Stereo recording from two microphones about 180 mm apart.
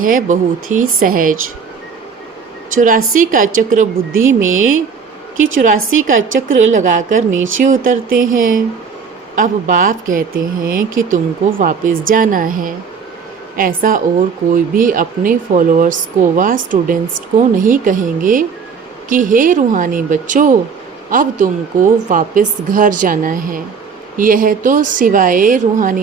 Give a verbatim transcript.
है बहुत ही सहज। चौरासी का चक्र बुद्धि में कि चौरासी का चक्र लगाकर नीचे उतरते हैं। अब बाप कहते हैं कि तुमको वापस जाना है। ऐसा और कोई भी अपने फॉलोअर्स को व स्टूडेंट्स को नहीं कहेंगे कि हे रूहानी बच्चों, अब तुमको वापस घर जाना है। यह तो सिवाय रूहानी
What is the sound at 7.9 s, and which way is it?
Speech, 50° right (ahead or behind).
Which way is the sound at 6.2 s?
90° right.